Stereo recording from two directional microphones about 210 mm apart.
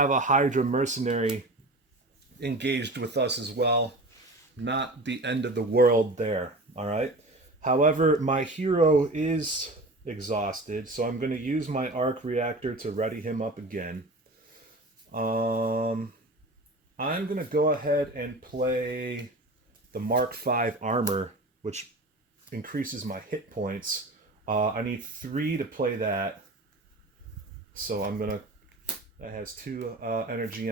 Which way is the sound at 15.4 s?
45° right (ahead or behind).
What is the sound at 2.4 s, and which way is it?
Speech, 55° right (ahead or behind).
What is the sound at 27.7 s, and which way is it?
Speech, 45° right (ahead or behind).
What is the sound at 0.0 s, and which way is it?
Speech, 35° right (ahead or behind).